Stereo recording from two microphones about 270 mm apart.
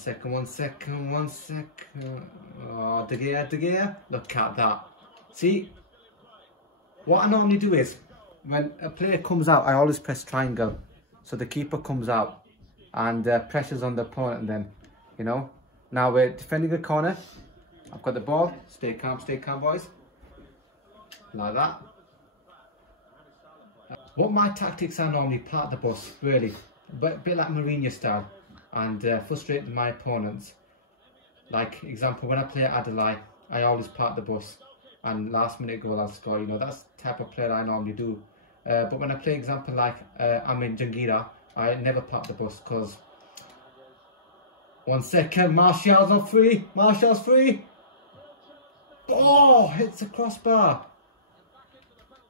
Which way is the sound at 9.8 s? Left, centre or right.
Centre.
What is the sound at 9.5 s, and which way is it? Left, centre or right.
Speech, centre.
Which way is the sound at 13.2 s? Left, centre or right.
Centre.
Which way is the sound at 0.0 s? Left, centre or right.
Left.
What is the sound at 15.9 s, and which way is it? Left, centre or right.
Speech, centre.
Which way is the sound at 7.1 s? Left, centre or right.
Left.